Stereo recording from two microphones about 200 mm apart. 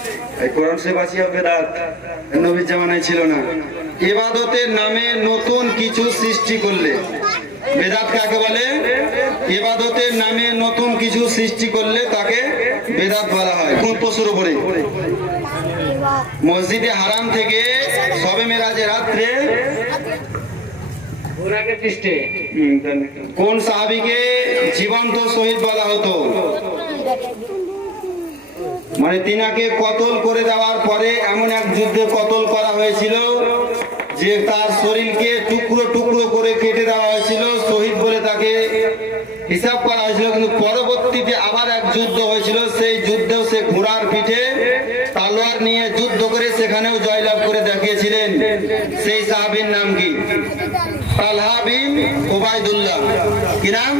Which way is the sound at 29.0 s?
55° right (ahead or behind).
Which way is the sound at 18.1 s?
55° right (ahead or behind).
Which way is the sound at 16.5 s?
55° right (ahead or behind).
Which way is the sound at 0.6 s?
55° right (ahead or behind).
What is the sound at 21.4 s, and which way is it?
A man's voice, 55° right (ahead or behind).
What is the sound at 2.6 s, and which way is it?
A man's voice, 55° right (ahead or behind).